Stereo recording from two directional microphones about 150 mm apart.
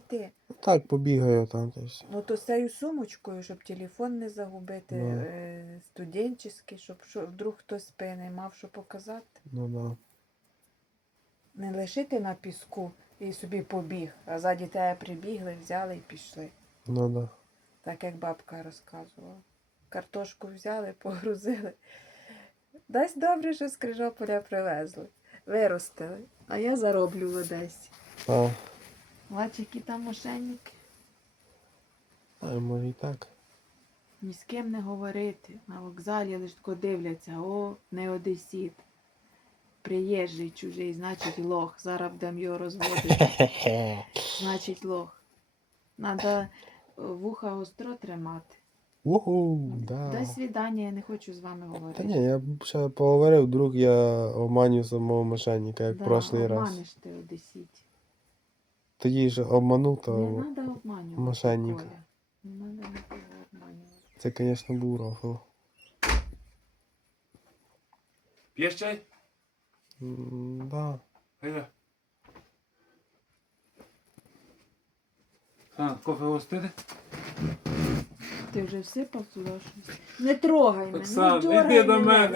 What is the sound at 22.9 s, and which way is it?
Speech, 50° right (ahead or behind).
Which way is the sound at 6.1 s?
25° right (ahead or behind).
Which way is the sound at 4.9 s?
40° right (ahead or behind).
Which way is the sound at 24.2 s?
40° right (ahead or behind).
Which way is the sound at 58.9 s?
30° right (ahead or behind).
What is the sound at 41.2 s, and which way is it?
Speech, 30° right (ahead or behind).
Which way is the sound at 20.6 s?
40° right (ahead or behind).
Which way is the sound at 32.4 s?
35° right (ahead or behind).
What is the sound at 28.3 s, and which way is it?
Speech, 35° right (ahead or behind).